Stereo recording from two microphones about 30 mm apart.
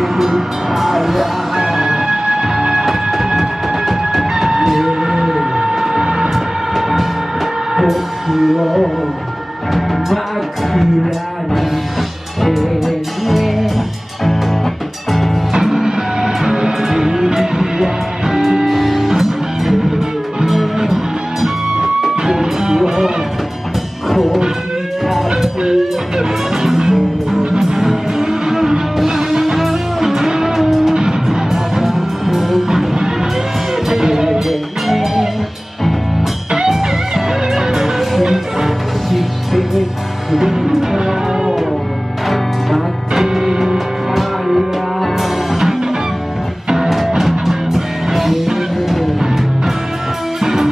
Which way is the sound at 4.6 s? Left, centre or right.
Centre.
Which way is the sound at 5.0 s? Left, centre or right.
Right.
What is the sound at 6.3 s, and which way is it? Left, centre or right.
Music, centre.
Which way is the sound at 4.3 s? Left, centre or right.
Right.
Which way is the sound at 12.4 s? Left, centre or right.
Centre.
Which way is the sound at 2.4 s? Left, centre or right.
Centre.